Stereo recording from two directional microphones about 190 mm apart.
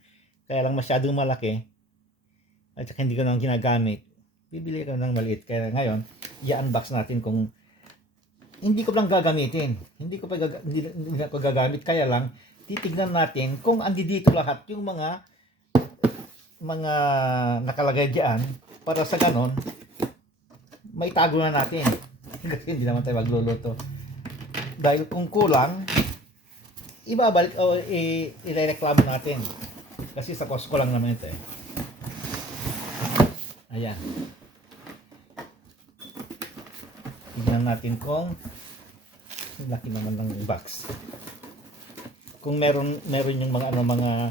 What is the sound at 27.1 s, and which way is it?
Speech, 30° left (ahead or behind).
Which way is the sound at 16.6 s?
25° left (ahead or behind).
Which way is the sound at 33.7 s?
30° left (ahead or behind).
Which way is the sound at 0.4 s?
35° left (ahead or behind).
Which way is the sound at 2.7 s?
35° left (ahead or behind).